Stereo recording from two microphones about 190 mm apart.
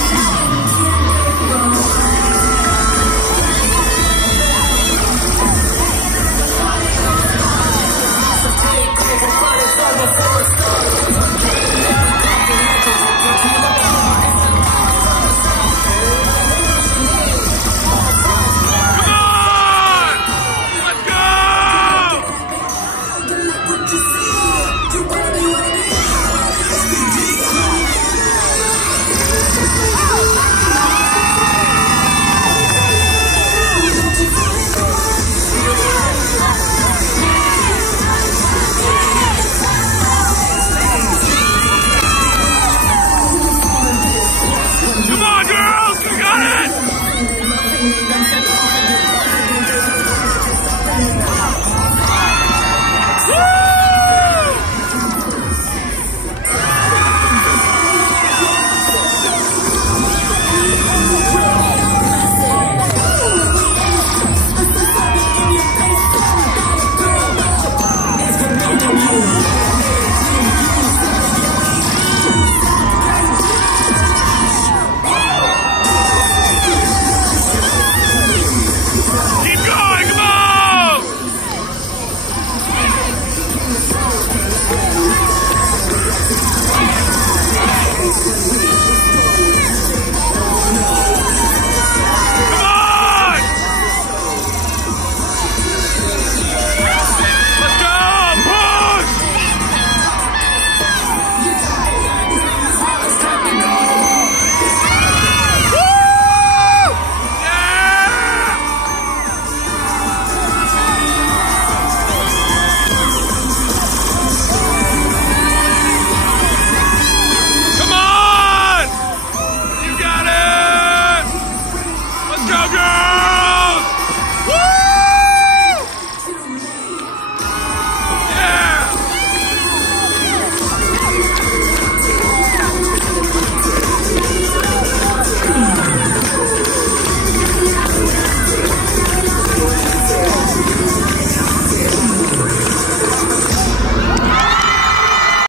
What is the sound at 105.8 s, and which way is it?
Crowd, 5° right (ahead or behind).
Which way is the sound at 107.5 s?
5° right (ahead or behind).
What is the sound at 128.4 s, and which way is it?
Music, 5° right (ahead or behind).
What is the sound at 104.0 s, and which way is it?
Music, 60° right (ahead or behind).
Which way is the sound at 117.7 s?
Centre (ahead or behind).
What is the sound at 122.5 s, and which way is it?
Yell, 5° right (ahead or behind).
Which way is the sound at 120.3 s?
5° right (ahead or behind).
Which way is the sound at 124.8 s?
5° right (ahead or behind).